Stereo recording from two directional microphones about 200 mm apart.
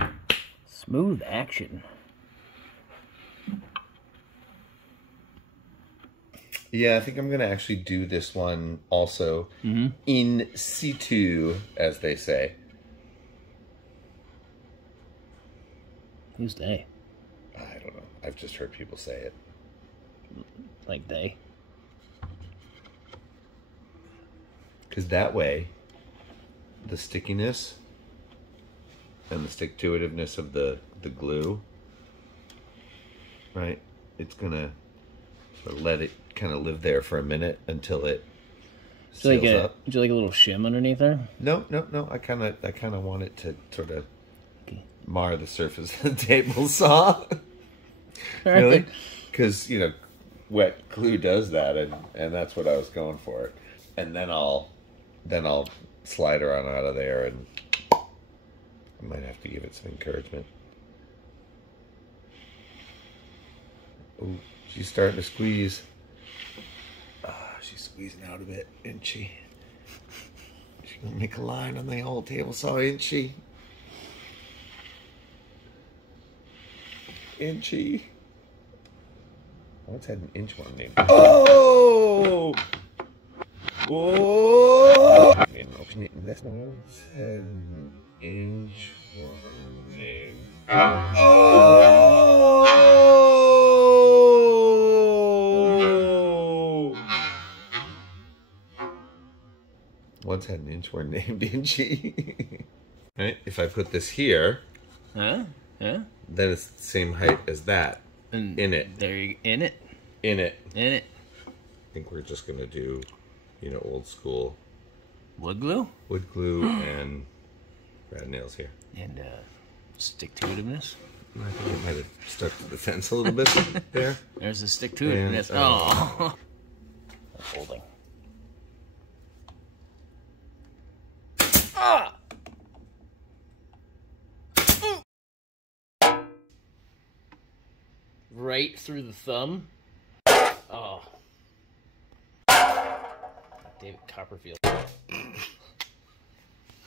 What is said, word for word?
Smooth action. Yeah, I think I'm going to actually do this one also mm-hmm. in situ, as they say. Who's they? I don't know. I've just heard people say it. Like they? Because that way, the stickiness and the stick-to-itiveness of the, the glue, right? It's going to sort of let it kind of live there for a minute until it seals like a, up. Would you like a little shim underneath there? No, no, no. I kind of I kind of want it to sort of okay. mar the surface of the table saw. Really? Because, you know, wet glue does that, and, and that's what I was going for. And then I'll then I'll slide her on out of there, and I might have to give it some encouragement. Ooh, she's starting to squeeze. Ah, she's squeezing out a bit, isn't she? She's gonna make a line on the old table saw, isn't she? Isn't she? I once had an inch one named. Oh! Oh! That's not an inch one named. Oh! Once had an inchworm named Inchi. Right? If I put this here, huh? Yeah. Then it's the same height as that. And in it. There you in it. In it. In it. I think we're just gonna do, you know, old school wood glue? Wood glue and brad nails here. And uh stick-to-itiveness. I think it might have stuck to the fence a little bit there. There's the stick-to-itiveness. And, uh, oh. Folding. Ah! Right through the thumb. Oh. David Copperfield.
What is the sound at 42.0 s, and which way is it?
Speech, 15° left (ahead or behind).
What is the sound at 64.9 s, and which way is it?
Speech, 15° left (ahead or behind).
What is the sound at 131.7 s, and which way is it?
Speech, centre (ahead or behind).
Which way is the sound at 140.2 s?
Centre (ahead or behind).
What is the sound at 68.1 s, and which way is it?
Speech, 10° left (ahead or behind).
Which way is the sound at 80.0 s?
15° left (ahead or behind).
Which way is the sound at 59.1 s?
15° left (ahead or behind).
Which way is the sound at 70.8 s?
10° left (ahead or behind).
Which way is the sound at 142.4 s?
Centre (ahead or behind).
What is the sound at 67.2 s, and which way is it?
Whispering, 15° left (ahead or behind).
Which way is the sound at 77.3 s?
15° left (ahead or behind).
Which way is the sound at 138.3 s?
5° left (ahead or behind).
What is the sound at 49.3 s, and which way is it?
Speech, 15° left (ahead or behind).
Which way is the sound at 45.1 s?
15° left (ahead or behind).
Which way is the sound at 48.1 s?
15° left (ahead or behind).